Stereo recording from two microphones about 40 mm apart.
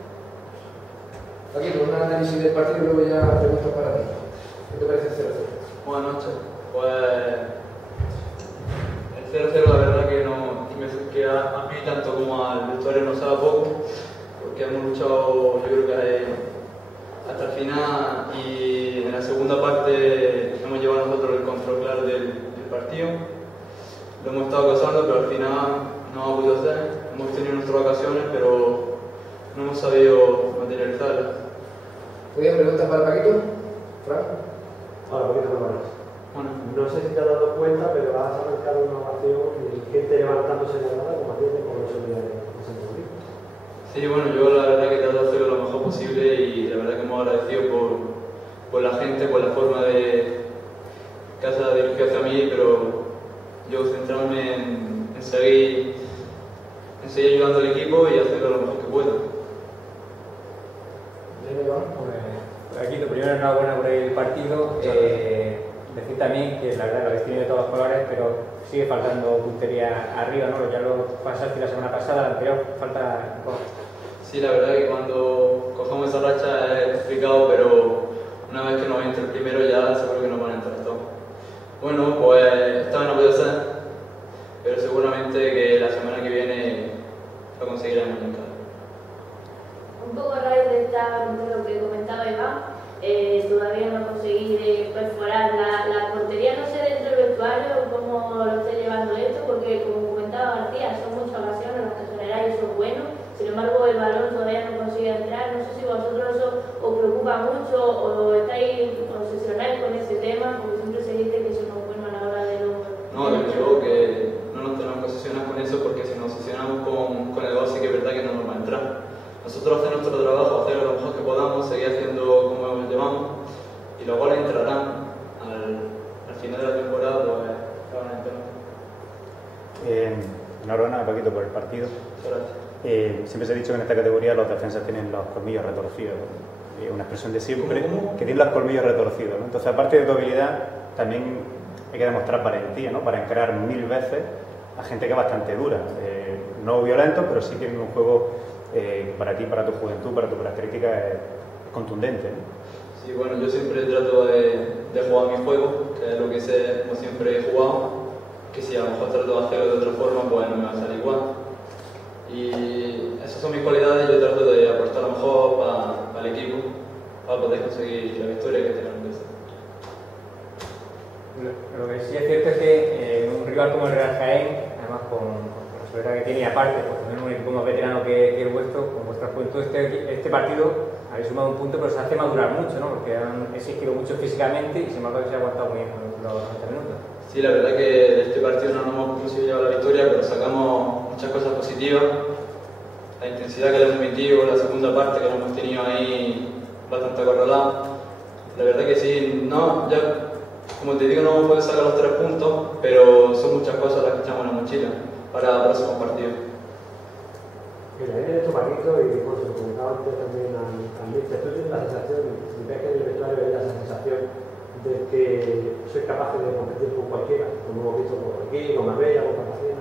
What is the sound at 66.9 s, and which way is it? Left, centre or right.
A man's voice, right.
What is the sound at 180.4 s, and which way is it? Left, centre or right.
A man's voice, centre.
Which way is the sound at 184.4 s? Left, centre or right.
Centre.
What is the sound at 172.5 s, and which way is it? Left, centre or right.
A man's voice, centre.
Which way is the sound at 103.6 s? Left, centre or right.
Centre.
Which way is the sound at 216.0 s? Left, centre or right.
Centre.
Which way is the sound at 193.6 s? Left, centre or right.
Centre.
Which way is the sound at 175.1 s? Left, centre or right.
Right.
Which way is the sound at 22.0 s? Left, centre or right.
Centre.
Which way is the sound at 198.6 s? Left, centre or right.
Centre.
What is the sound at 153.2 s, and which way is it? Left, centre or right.
Speech, centre.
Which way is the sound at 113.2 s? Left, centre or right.
Centre.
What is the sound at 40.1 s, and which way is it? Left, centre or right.
A man's voice, centre.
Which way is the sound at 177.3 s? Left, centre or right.
Centre.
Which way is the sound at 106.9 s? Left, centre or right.
Centre.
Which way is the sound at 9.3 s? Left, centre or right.
Centre.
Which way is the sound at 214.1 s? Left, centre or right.
Centre.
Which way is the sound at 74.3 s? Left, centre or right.
Centre.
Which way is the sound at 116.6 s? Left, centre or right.
Centre.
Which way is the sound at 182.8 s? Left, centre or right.
Right.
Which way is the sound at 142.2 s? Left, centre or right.
Centre.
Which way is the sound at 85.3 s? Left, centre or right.
Centre.